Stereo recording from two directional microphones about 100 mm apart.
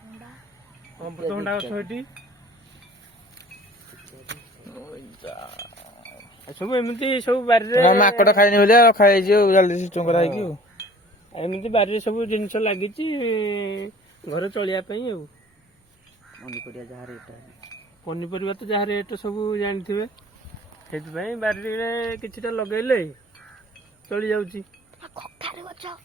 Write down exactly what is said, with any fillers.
ଅମୃତଭଣ୍ଡା ଗଛ ଏଠି ସବୁ ଏମିତି ସବୁ ବାରିରେ ମାଙ୍କଡ ଖାଇନି ବୋଲି ରଖାଯାଇଛି ଜଲ୍ଦି ସିଷ୍ଟମ କରାହେଇକି ଏମିତି ବାରିରେ ସବୁ ଜିନିଷ ଲାଗିଛି ଘରେ ଚଳିବା ପାଇଁ ଆଉ ପନିପରିବା ଯାହା ରେଟ୍ ପନିପରିବା ତ ଯାହା ରେଟ୍ ସବୁ ଜାଣିଥିବେ ସେଥିପାଇଁ ବାରିରେ କିଛିଟା ଲଗେଇଲେ ଚଳି ଯାଉଛି।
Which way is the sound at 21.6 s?
25° left (ahead or behind).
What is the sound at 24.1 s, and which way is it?
Speech, 10° left (ahead or behind).